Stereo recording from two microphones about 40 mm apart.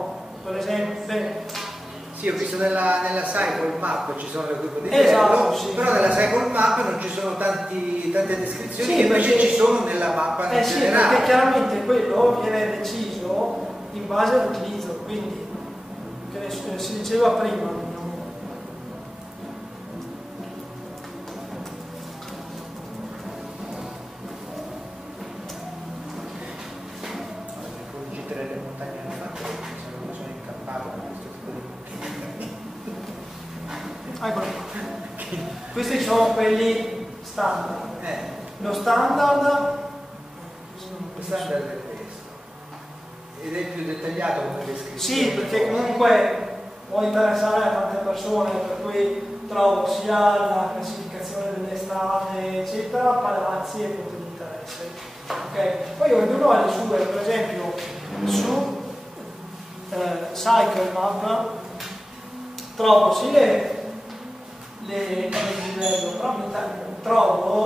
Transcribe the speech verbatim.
per esempio. Sì, ho visto nella, nella Cycle Map ci sono le curve di esatto, sì. Però nella Cycle Map non ci sono tanti, tante descrizioni, sì, invece perché, ci sono nella mappa eh, sì, generale. Perché chiaramente quello viene deciso in base all'utilizzo, quindi che si diceva prima. Questi sono quelli standard. Eh. Lo standard, lo standard è questo. Ed è più dettagliato come descrizione. Sì, perché comunque può interessare a tante persone, per cui trovo sia la classificazione delle strade, eccetera, palazzi e punti di interesse. Okay. Poi ognuno ha le sue, per esempio su eh, Cycle Map trovo sì le Le, come livello, però trovo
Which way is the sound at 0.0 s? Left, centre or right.
Centre.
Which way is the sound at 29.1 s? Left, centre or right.
Centre.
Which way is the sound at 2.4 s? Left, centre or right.
Centre.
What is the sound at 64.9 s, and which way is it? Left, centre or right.
A man's voice, centre.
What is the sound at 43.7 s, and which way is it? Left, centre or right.
A man's voice, centre.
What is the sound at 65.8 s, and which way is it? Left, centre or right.
A man's voice, centre.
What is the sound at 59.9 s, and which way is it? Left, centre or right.
A man's voice, centre.